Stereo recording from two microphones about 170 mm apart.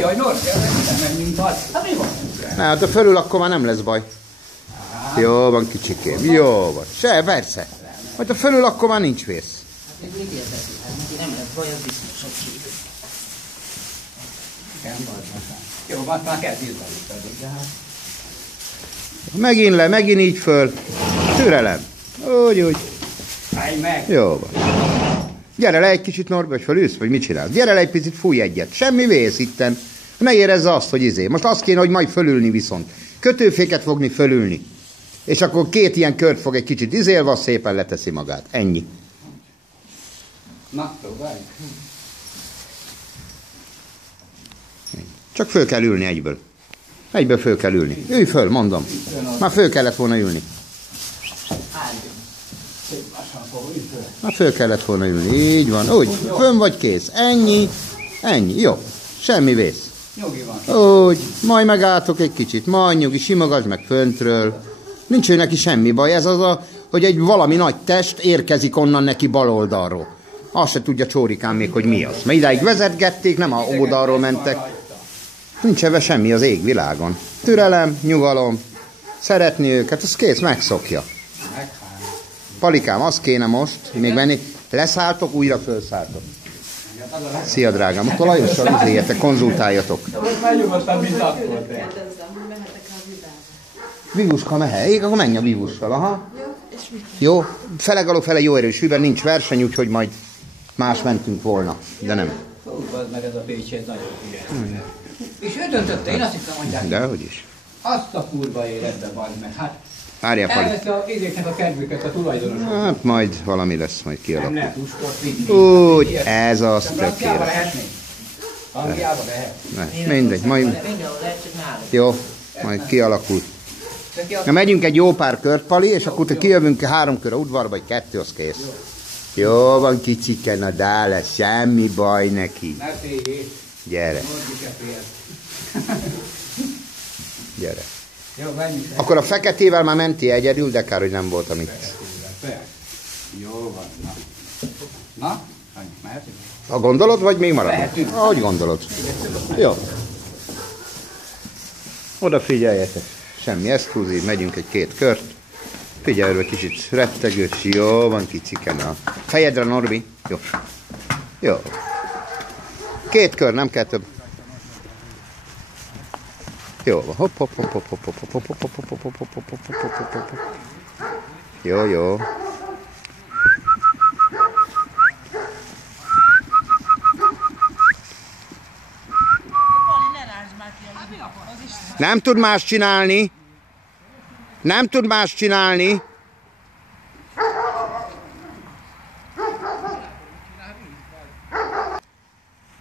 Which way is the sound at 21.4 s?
10° right (ahead or behind).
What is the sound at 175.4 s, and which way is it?
Dog, 20° left (ahead or behind).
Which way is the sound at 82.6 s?
15° right (ahead or behind).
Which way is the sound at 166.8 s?
15° right (ahead or behind).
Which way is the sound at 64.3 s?
30° left (ahead or behind).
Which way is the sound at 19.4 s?
10° right (ahead or behind).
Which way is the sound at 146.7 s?
15° right (ahead or behind).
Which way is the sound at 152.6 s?
20° right (ahead or behind).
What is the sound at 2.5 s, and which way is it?
Speech, 20° left (ahead or behind).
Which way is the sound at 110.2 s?
10° right (ahead or behind).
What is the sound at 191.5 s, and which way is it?
Bow-wow, 10° left (ahead or behind).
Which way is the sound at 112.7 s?
10° right (ahead or behind).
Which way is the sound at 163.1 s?
15° right (ahead or behind).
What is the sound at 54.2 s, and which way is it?
Speech, 25° left (ahead or behind).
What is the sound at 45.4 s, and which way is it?
A man's voice, 10° right (ahead or behind).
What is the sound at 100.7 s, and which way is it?
Speech, 20° right (ahead or behind).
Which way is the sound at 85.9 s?
10° right (ahead or behind).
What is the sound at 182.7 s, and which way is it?
A man's voice, 10° right (ahead or behind).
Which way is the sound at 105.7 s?
5° left (ahead or behind).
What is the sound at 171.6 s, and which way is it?
A man's voice, 15° right (ahead or behind).